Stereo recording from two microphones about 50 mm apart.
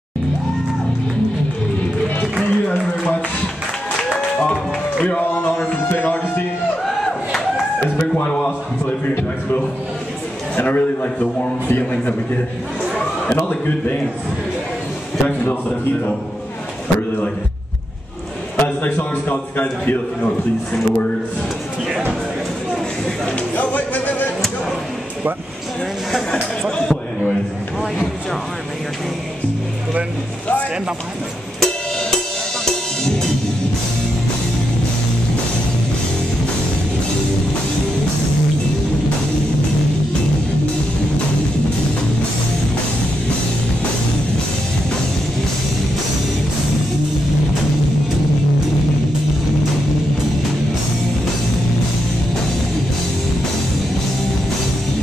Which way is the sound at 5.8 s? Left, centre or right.
Left.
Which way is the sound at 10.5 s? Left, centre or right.
Left.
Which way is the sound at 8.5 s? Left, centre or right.
Left.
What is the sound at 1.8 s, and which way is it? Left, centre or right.
Music, left.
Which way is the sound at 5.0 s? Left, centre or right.
Left.